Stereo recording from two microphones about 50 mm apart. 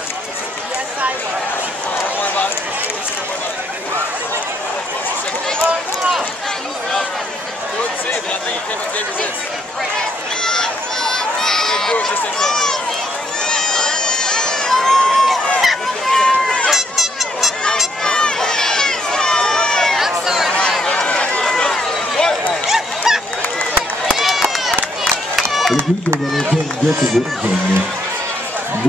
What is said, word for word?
Yes, I will. Don't worry about it. Don't worry about it. Good save, but I think you could have given this. Do it just in time. The future when they can't get to this.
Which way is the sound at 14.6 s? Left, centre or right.
Centre.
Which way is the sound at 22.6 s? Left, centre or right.
Centre.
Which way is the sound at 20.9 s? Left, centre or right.
Centre.